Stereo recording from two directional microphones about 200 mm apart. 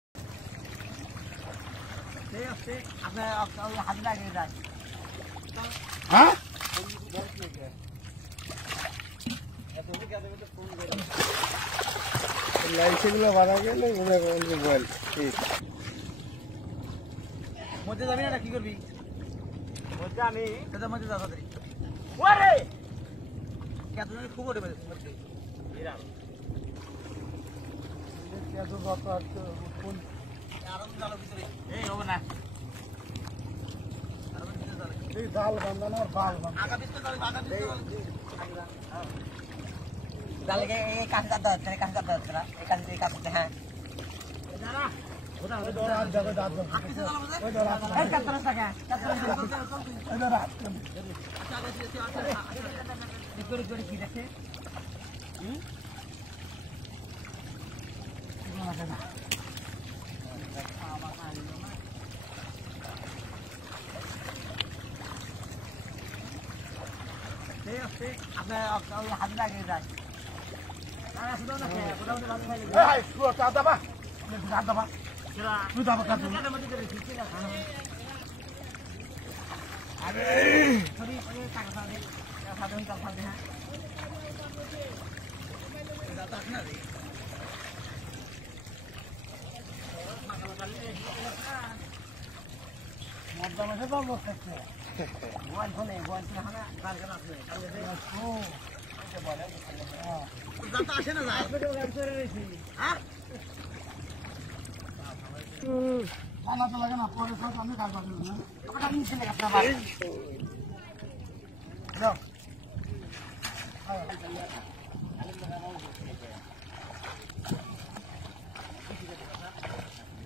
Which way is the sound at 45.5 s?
5° right (ahead or behind).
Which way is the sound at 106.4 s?
20° right (ahead or behind).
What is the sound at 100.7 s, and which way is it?
Speech, centre (ahead or behind).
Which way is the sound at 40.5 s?
10° right (ahead or behind).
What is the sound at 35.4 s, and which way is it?
Speech, 5° right (ahead or behind).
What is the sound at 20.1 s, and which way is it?
Speech, 10° left (ahead or behind).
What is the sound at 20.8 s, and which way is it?
Speech, centre (ahead or behind).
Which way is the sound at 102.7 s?
Centre (ahead or behind).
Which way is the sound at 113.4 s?
15° left (ahead or behind).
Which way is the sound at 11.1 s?
Centre (ahead or behind).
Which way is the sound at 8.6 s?
Centre (ahead or behind).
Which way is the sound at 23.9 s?
Centre (ahead or behind).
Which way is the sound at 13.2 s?
40° left (ahead or behind).